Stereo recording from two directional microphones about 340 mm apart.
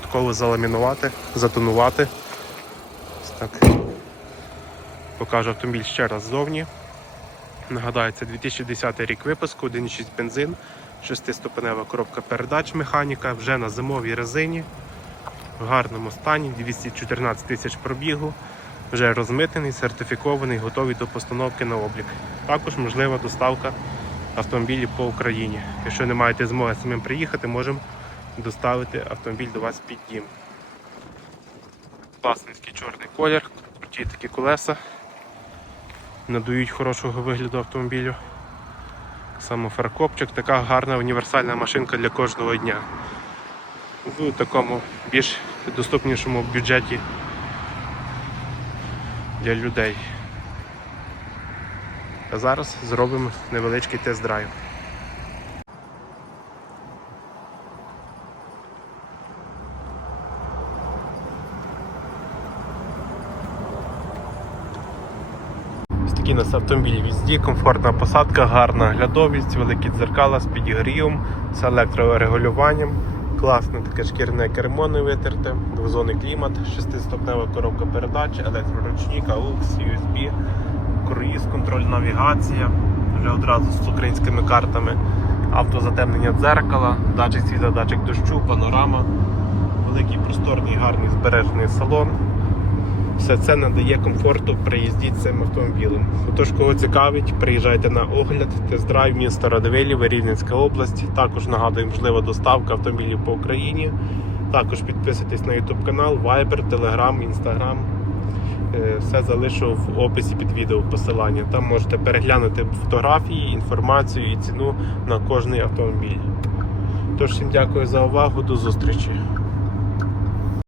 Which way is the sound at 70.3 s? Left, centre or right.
Centre.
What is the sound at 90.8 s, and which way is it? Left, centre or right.
Speech, centre.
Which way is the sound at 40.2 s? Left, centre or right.
Centre.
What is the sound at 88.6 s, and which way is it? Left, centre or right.
Speech, centre.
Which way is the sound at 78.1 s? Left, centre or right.
Centre.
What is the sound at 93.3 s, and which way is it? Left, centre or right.
Speech, left.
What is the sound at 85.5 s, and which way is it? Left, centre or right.
Speech, centre.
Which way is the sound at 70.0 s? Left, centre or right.
Centre.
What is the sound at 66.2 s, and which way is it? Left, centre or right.
Speech, centre.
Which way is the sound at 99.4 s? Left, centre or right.
Centre.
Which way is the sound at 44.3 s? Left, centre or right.
Centre.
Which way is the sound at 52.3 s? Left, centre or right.
Centre.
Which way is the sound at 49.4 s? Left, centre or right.
Centre.